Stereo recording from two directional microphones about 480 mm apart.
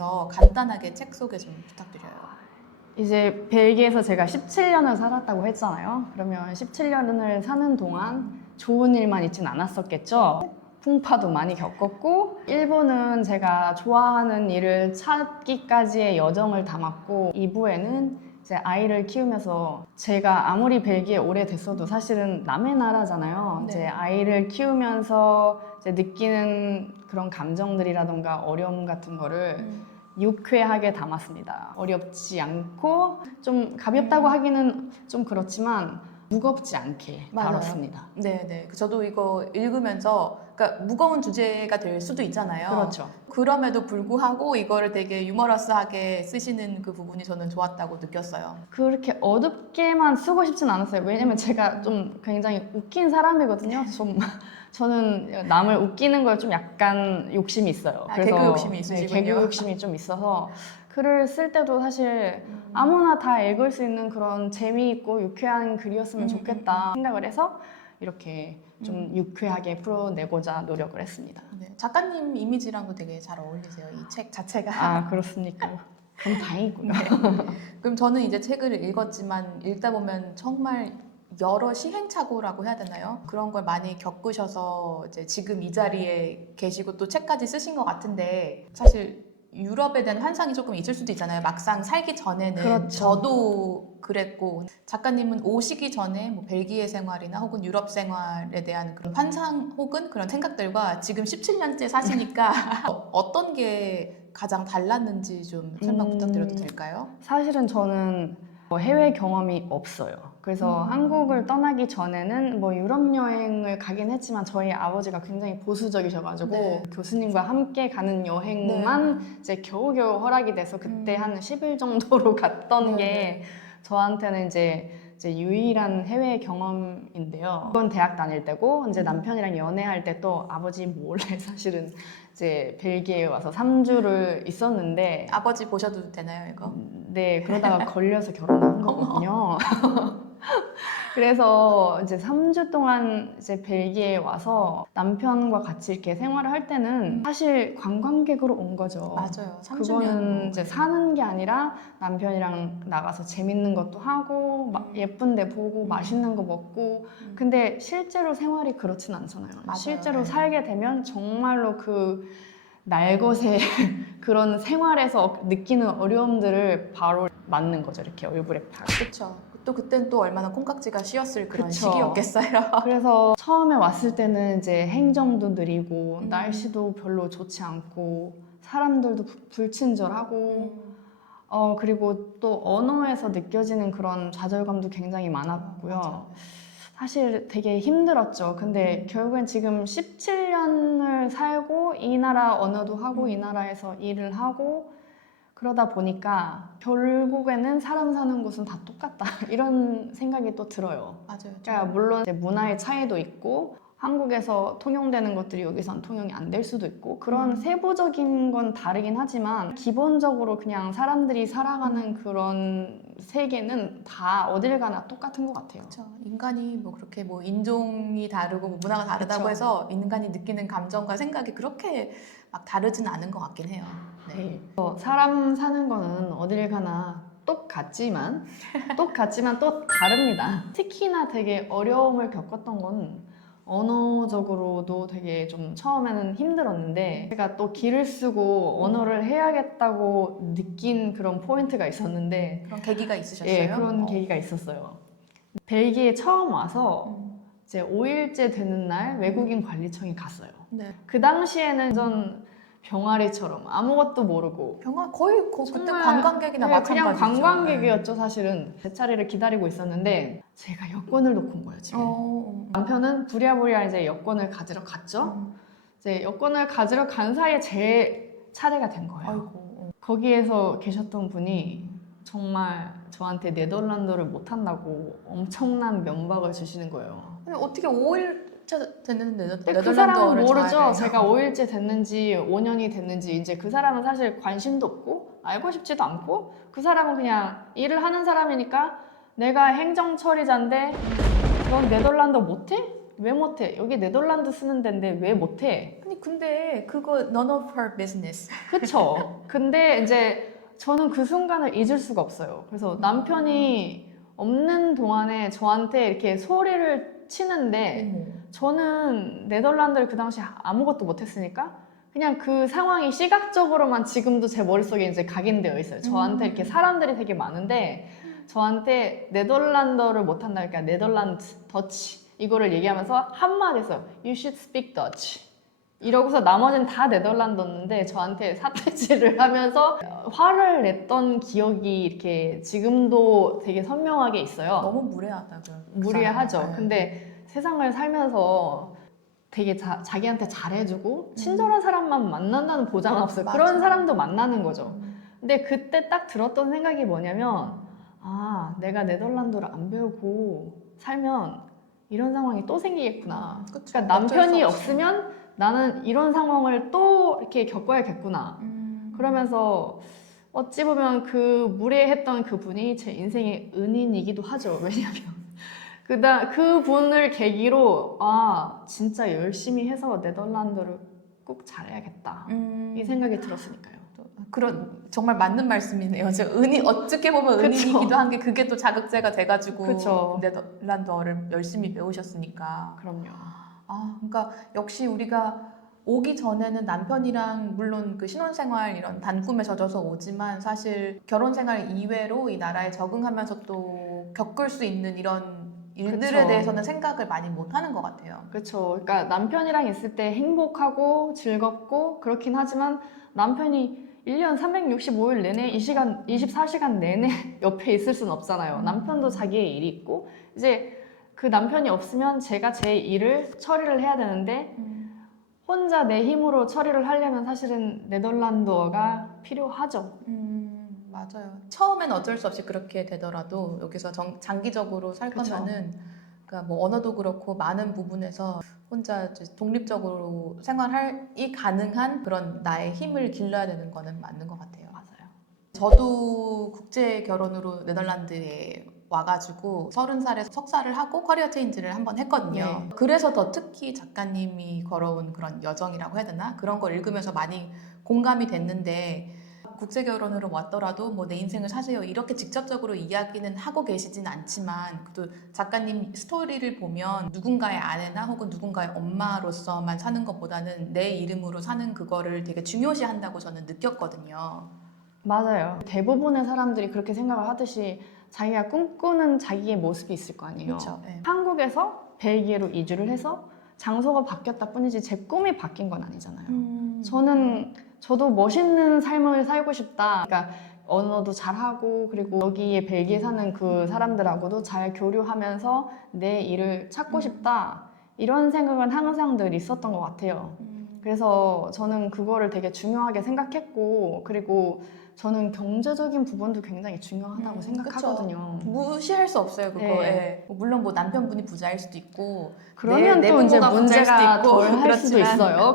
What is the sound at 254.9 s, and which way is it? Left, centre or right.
A woman's voice, right.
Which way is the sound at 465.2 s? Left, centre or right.
Left.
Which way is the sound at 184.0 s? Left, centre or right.
Left.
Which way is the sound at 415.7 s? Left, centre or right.
Left.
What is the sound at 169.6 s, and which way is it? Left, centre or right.
A woman's voice, right.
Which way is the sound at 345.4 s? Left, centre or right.
Left.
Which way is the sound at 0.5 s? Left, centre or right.
Right.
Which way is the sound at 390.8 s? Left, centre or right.
Right.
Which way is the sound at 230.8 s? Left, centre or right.
Left.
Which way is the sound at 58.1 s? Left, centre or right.
Right.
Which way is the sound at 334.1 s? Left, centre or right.
Left.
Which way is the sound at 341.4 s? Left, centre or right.
Left.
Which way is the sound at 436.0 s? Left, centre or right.
Right.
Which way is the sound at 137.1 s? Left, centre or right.
Left.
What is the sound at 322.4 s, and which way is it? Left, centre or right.
A woman's voice, left.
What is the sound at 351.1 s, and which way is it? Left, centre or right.
A woman's voice, left.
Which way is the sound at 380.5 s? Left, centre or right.
Right.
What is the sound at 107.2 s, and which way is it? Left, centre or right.
Speech, left.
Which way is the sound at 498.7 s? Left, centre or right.
Right.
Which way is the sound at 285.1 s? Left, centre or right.
Left.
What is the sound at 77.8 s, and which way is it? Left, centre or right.
A woman's voice, right.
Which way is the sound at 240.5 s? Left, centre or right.
Left.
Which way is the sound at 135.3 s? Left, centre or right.
Right.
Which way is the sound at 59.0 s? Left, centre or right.
Left.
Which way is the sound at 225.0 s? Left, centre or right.
Left.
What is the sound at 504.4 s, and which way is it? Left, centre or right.
Speech, right.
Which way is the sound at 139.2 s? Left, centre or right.
Left.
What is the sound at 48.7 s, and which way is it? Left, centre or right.
A woman's voice, left.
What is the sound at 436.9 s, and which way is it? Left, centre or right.
Speech, right.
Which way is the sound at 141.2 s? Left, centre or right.
Left.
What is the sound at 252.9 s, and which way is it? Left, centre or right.
A woman's voice, left.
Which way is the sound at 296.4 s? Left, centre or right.
Right.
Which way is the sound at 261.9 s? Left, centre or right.
Right.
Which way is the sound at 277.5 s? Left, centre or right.
Right.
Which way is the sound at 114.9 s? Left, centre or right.
Left.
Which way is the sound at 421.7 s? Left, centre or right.
Right.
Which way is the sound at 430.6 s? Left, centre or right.
Right.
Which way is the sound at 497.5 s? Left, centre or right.
Left.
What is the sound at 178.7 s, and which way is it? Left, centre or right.
A woman's voice, left.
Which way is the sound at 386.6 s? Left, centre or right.
Right.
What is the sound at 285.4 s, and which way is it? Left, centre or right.
A woman's voice, left.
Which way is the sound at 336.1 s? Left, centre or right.
Left.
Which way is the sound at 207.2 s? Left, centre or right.
Left.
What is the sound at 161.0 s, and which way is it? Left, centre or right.
A woman's voice, left.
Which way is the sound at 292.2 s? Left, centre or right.
Left.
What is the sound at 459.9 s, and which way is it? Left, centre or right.
Speech, right.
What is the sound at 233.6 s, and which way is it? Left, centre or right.
A woman's voice, left.